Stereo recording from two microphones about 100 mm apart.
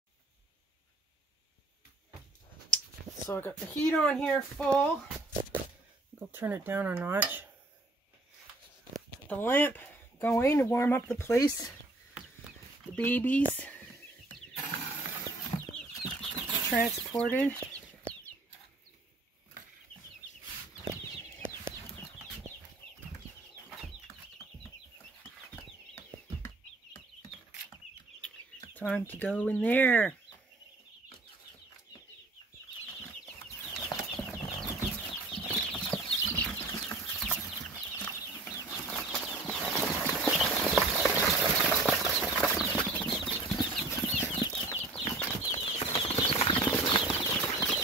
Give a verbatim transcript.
So I got the heat on here full. I'll turn it down a notch. Got the lamp going to warm up the place. The babies transported. Time to go in there.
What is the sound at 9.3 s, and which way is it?
Speech, 20° left (ahead or behind).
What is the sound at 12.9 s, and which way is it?
Speech, 20° left (ahead or behind).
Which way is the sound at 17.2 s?
15° left (ahead or behind).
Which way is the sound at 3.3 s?
20° left (ahead or behind).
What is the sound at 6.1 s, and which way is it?
Speech, 20° right (ahead or behind).